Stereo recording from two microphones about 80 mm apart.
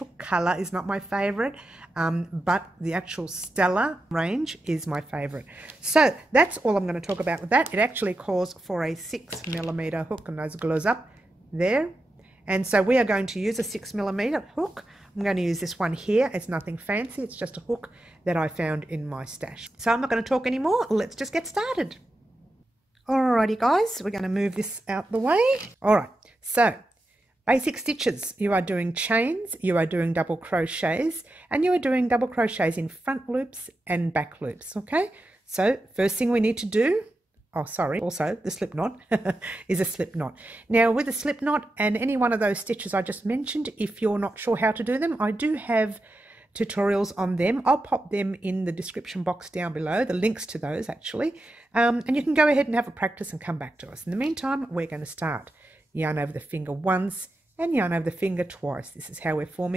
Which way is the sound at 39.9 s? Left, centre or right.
Centre.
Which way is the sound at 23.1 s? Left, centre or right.
Centre.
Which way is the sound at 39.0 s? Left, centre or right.
Centre.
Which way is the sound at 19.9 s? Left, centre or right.
Centre.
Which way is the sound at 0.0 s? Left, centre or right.
Centre.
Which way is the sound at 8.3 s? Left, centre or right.
Centre.